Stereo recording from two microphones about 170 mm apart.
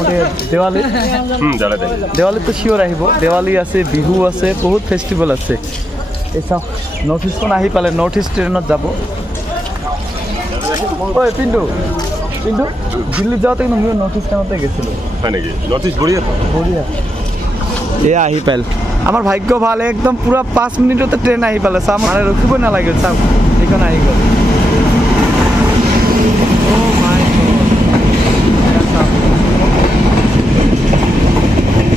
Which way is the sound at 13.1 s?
10° right (ahead or behind).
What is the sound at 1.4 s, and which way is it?
Speech, 15° right (ahead or behind).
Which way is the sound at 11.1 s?
5° right (ahead or behind).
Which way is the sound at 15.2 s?
20° right (ahead or behind).